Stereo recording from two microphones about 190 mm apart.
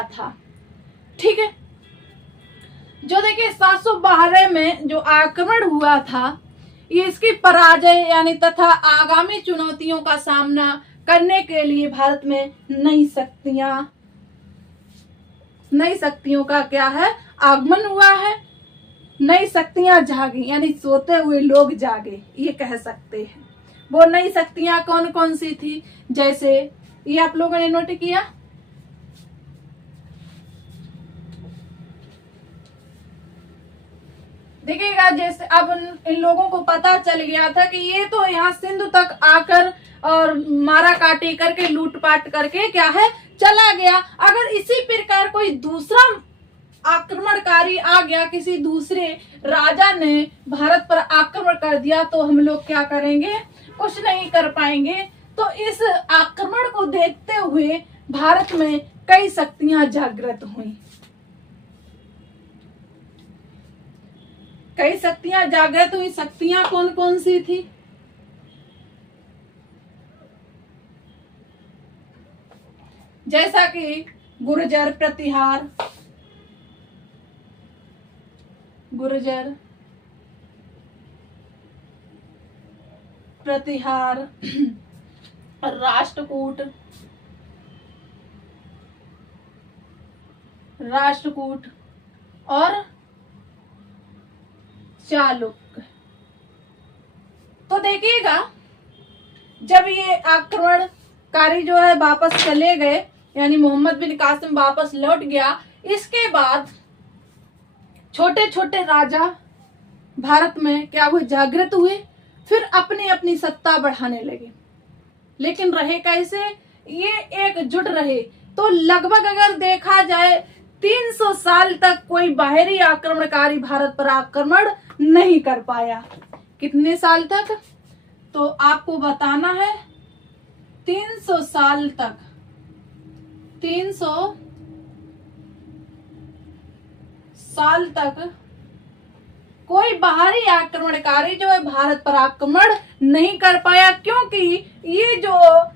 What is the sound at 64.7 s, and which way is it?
A woman's voice, 45° right (ahead or behind).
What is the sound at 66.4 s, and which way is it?
Speech, 30° right (ahead or behind).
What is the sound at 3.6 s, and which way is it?
A woman's voice, 15° right (ahead or behind).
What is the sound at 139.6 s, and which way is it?
A woman's voice, 25° right (ahead or behind).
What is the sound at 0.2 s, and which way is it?
Speech, 25° right (ahead or behind).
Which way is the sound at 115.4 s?
20° right (ahead or behind).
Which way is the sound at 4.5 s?
Centre (ahead or behind).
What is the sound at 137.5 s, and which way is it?
A woman's voice, 25° right (ahead or behind).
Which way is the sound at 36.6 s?
25° right (ahead or behind).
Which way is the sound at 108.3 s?
25° right (ahead or behind).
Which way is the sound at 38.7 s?
15° right (ahead or behind).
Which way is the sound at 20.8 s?
20° right (ahead or behind).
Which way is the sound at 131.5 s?
25° right (ahead or behind).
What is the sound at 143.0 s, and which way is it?
A woman's voice, 10° right (ahead or behind).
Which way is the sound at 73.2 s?
35° right (ahead or behind).